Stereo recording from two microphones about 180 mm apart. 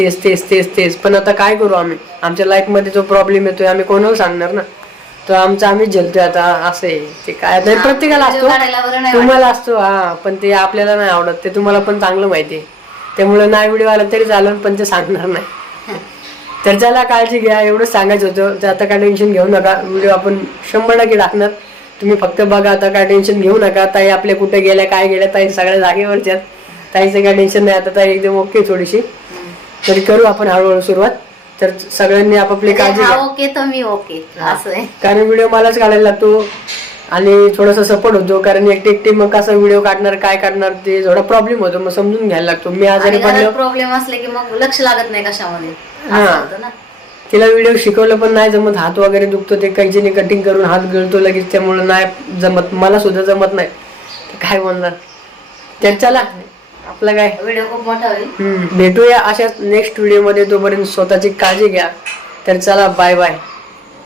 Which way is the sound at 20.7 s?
10° right (ahead or behind).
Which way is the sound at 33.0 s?
20° left (ahead or behind).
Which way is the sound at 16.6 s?
10° right (ahead or behind).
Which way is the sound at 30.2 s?
10° right (ahead or behind).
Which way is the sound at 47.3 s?
10° right (ahead or behind).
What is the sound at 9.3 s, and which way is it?
A woman's voice, 10° right (ahead or behind).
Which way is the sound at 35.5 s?
10° right (ahead or behind).